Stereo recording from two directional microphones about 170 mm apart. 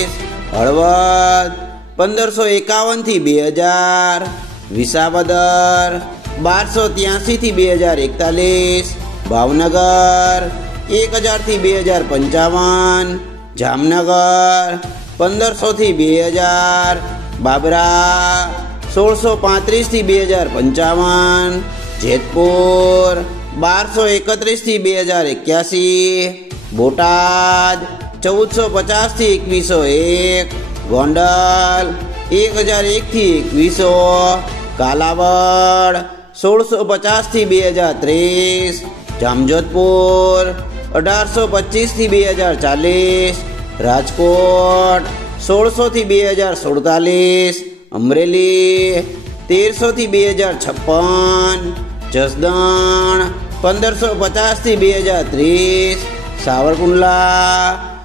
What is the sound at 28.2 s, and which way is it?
Speech, 40° left (ahead or behind).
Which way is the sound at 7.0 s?
35° left (ahead or behind).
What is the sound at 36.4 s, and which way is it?
Speech, 35° left (ahead or behind).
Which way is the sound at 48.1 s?
40° left (ahead or behind).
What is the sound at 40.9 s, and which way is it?
A man's voice, 40° left (ahead or behind).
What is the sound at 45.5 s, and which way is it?
A man's voice, 35° left (ahead or behind).